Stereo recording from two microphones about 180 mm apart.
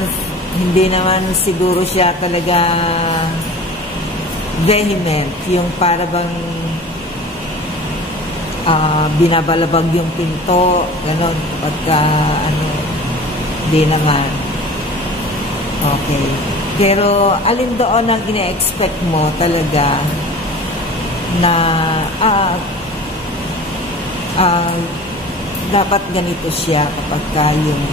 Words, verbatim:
hindi naman siguro siya talaga vehement, yung para bang uh, binabalabag yung pinto, gano'n, pagka ano, hindi naman. Okay. Pero alin doon ang ina-expect mo talaga na ah, ah, dapat ganito siya kapag ka yung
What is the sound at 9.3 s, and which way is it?
Speech, 30° left (ahead or behind).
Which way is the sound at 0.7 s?
35° left (ahead or behind).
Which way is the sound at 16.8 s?
35° left (ahead or behind).